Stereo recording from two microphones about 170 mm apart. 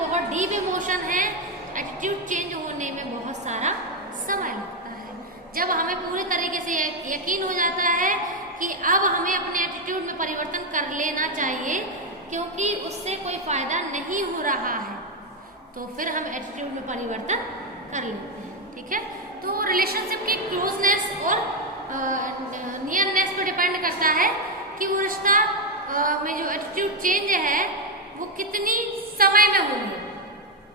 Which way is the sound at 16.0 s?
50° right (ahead or behind).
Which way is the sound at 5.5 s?
55° right (ahead or behind).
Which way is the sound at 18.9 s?
55° right (ahead or behind).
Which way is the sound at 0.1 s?
45° right (ahead or behind).